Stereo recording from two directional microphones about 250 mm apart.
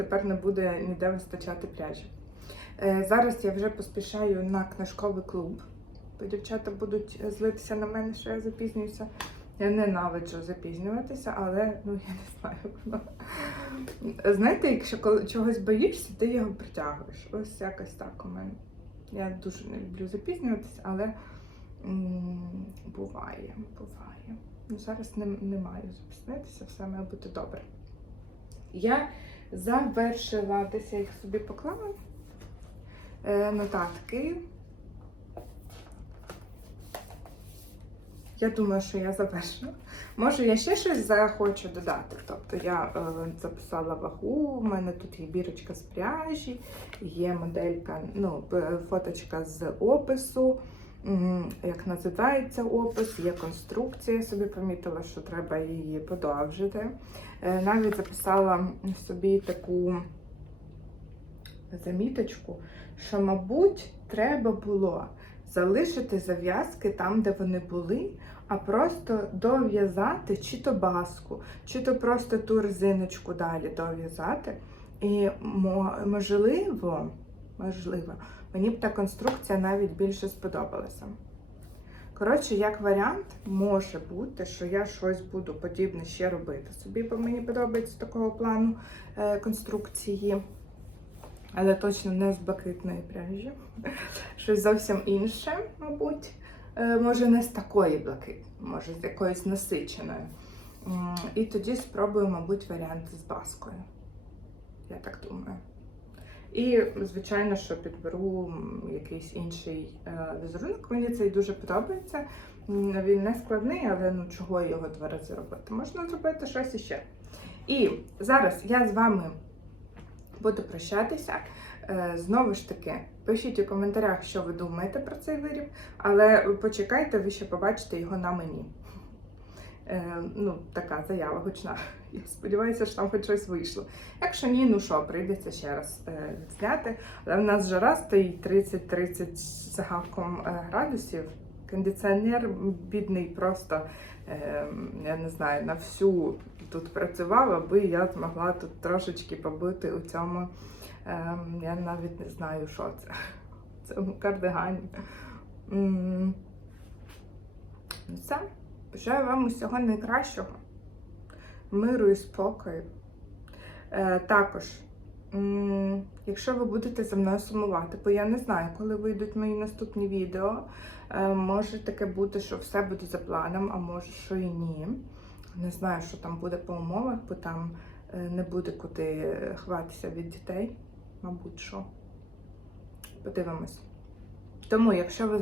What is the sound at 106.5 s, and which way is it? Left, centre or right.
Speech, centre.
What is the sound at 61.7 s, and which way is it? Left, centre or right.
Speech, centre.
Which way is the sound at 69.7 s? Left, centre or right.
Centre.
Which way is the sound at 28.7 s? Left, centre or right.
Centre.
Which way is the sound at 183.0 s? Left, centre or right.
Centre.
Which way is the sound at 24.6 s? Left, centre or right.
Centre.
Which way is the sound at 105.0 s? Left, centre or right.
Centre.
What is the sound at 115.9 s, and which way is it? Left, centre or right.
Speech, centre.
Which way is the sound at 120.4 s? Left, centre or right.
Centre.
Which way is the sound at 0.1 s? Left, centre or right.
Centre.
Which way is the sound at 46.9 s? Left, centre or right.
Centre.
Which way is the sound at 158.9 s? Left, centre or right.
Centre.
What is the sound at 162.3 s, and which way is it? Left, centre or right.
Speech, centre.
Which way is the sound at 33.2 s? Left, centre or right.
Centre.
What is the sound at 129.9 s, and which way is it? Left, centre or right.
Speech, centre.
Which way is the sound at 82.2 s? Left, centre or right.
Centre.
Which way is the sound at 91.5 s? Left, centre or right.
Centre.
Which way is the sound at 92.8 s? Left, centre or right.
Centre.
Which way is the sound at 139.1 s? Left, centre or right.
Centre.